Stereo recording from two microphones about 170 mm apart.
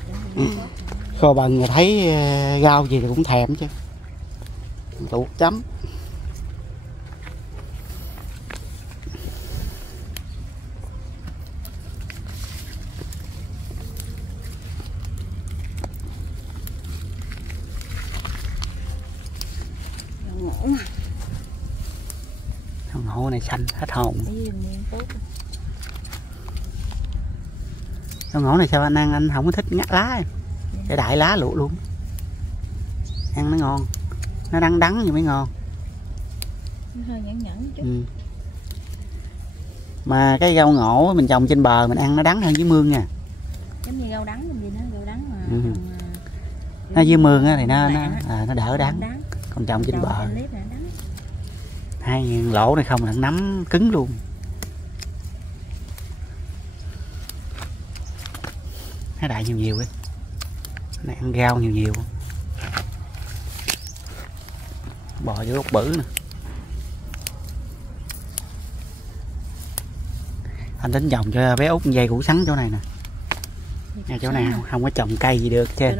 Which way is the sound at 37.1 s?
75° left (ahead or behind).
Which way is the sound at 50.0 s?
20° left (ahead or behind).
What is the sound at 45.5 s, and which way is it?
Speech, 20° left (ahead or behind).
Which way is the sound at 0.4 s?
25° left (ahead or behind).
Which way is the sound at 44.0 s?
75° left (ahead or behind).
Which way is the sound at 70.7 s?
Centre (ahead or behind).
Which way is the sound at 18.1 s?
25° left (ahead or behind).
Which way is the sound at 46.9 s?
25° left (ahead or behind).